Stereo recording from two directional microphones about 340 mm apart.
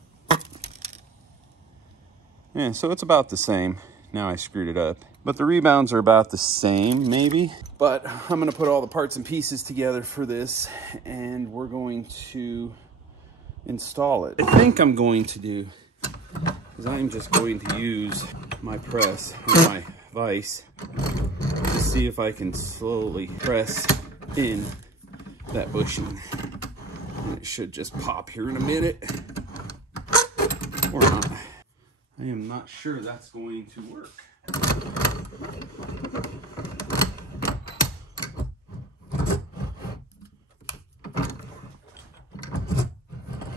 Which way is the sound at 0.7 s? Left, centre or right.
Centre.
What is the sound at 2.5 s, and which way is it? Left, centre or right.
Speech, centre.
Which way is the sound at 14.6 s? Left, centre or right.
Right.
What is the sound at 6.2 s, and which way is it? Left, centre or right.
Speech, right.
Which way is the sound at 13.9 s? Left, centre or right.
Centre.